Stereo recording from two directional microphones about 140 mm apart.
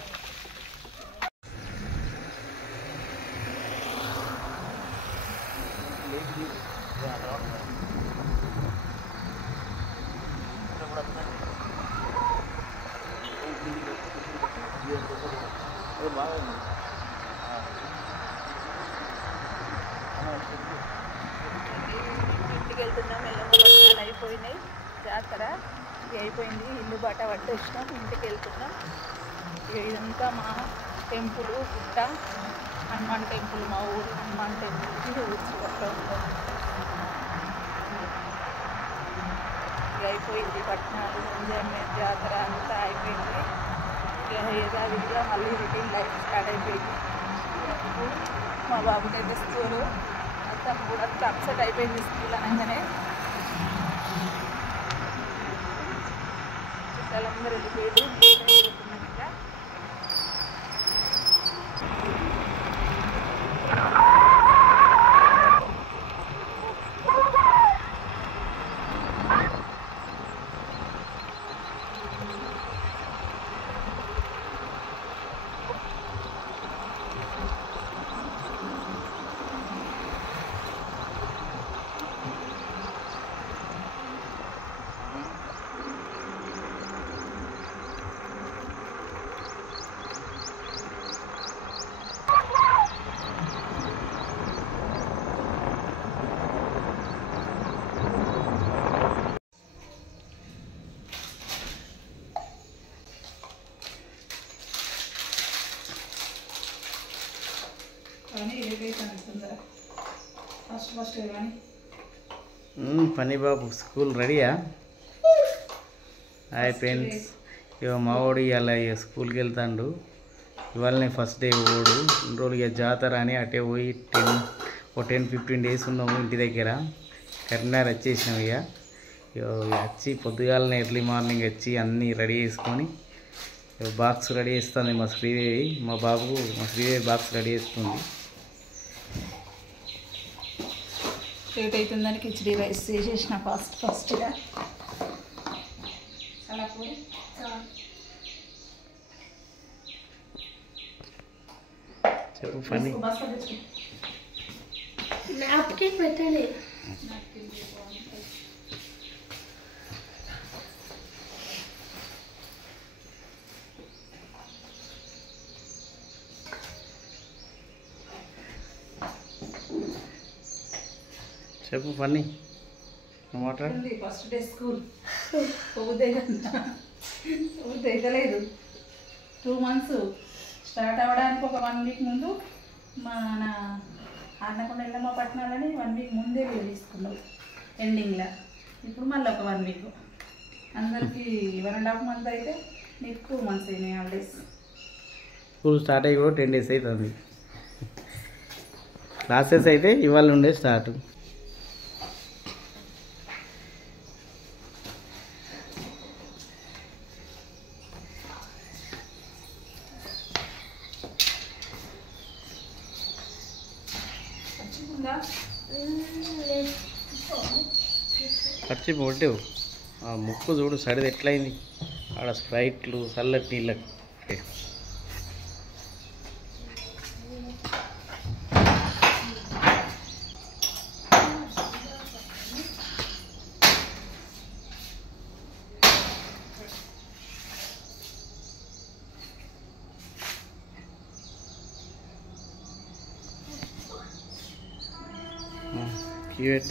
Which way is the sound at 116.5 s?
15° left (ahead or behind).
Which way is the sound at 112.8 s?
15° left (ahead or behind).